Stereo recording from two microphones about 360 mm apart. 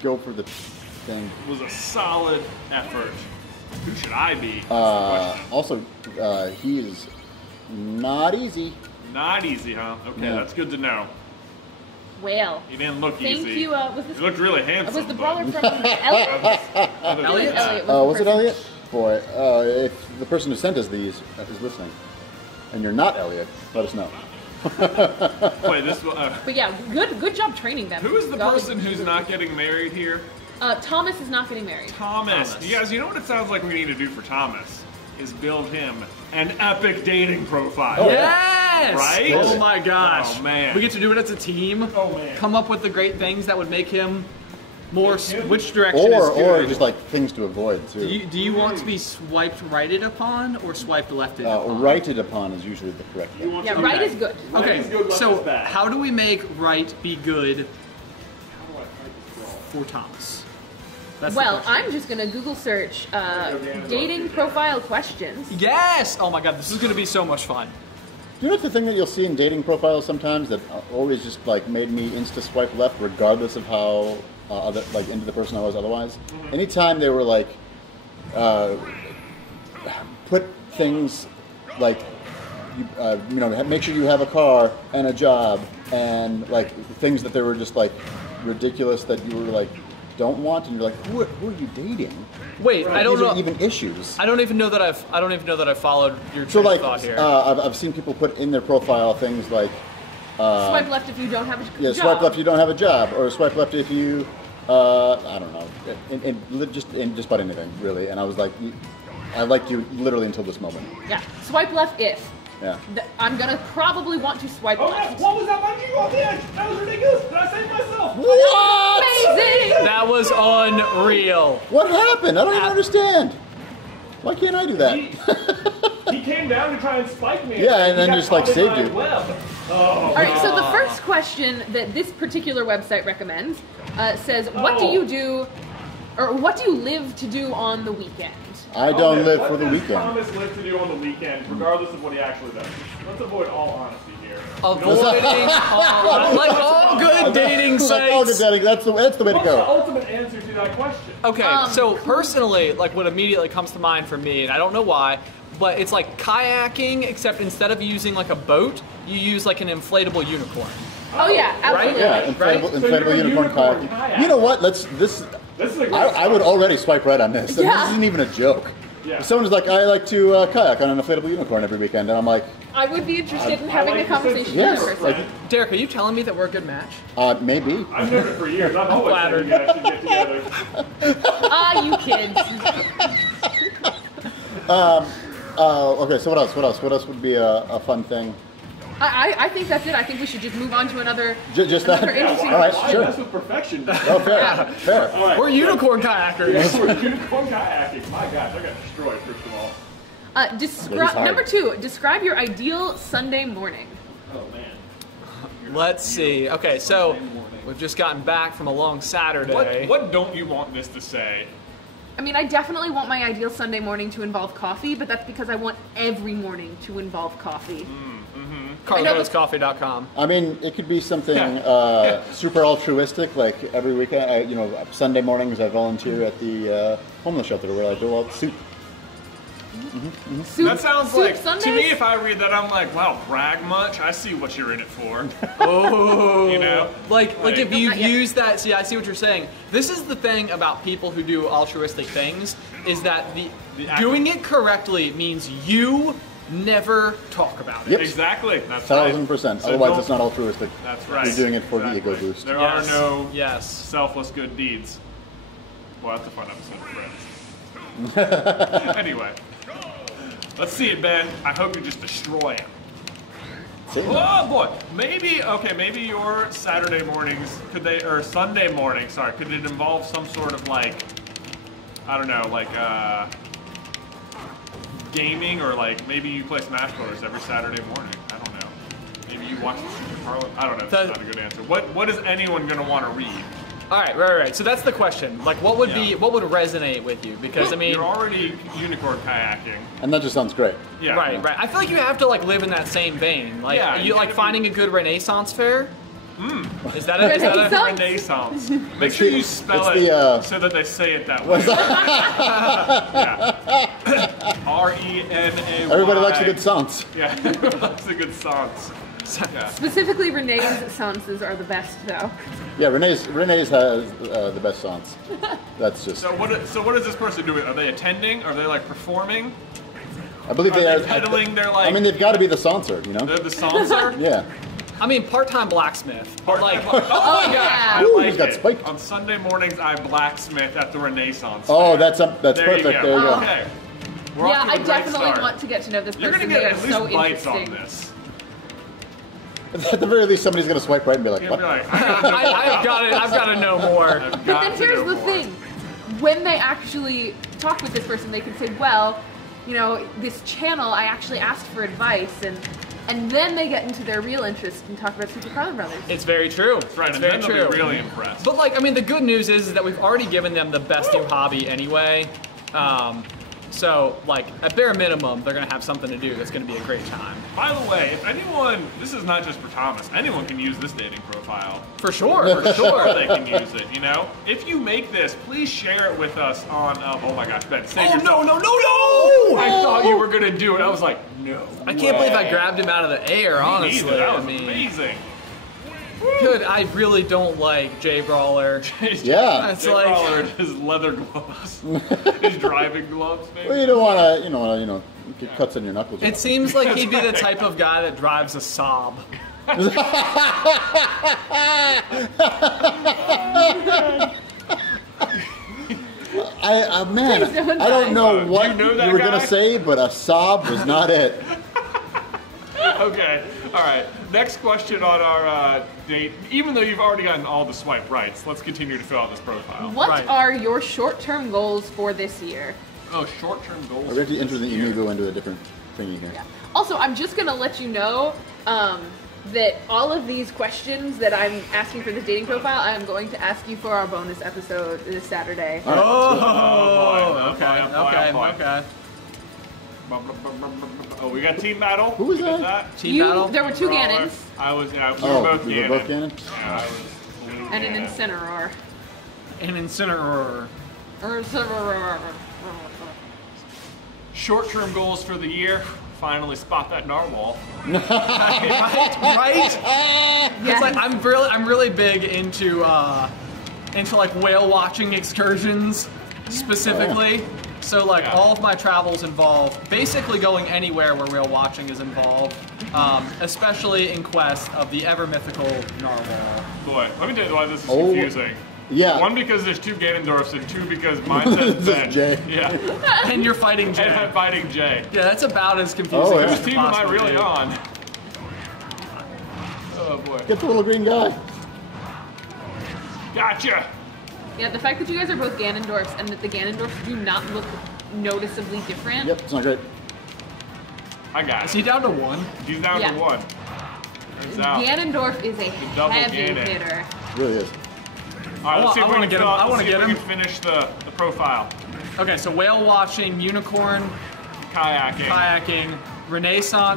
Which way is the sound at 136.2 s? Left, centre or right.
Centre.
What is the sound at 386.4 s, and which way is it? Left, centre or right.
Speech, left.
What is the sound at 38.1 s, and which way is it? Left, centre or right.
A man's voice, left.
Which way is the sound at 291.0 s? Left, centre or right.
Left.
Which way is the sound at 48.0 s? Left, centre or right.
Left.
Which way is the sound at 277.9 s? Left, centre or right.
Left.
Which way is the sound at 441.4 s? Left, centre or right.
Left.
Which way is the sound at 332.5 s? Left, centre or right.
Left.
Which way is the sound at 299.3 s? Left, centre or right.
Left.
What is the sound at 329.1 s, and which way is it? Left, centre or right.
Speech, left.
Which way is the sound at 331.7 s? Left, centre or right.
Centre.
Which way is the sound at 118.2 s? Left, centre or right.
Centre.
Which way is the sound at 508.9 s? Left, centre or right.
Left.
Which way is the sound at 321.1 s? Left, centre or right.
Left.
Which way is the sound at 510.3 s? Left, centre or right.
Left.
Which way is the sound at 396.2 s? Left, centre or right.
Left.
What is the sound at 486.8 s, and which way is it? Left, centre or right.
Speech, left.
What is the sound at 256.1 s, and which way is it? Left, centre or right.
Speech, left.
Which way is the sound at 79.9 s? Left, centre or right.
Centre.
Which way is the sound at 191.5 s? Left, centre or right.
Centre.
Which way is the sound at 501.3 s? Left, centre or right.
Left.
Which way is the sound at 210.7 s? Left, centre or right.
Left.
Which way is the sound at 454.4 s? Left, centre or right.
Left.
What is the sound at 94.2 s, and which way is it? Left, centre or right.
A man's voice, left.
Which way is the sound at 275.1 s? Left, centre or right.
Left.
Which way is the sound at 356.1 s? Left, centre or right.
Left.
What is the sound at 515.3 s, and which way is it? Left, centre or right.
Speech, left.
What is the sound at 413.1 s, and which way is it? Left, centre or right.
A man's voice, left.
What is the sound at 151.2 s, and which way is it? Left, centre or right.
Speech, left.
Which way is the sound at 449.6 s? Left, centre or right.
Left.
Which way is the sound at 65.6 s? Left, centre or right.
Left.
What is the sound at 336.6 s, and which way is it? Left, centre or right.
A woman's voice, centre.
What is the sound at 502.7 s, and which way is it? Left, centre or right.
Speech, left.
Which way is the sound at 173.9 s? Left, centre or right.
Centre.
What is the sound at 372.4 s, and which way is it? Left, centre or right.
Speech, centre.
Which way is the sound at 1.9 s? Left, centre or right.
Left.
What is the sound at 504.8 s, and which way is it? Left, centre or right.
Speech, centre.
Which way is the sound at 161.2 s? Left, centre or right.
Centre.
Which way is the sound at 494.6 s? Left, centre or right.
Centre.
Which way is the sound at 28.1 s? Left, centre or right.
Left.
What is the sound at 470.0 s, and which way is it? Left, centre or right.
Speech, left.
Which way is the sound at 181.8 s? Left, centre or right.
Centre.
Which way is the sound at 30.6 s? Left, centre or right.
Centre.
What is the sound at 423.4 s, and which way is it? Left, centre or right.
Speech, left.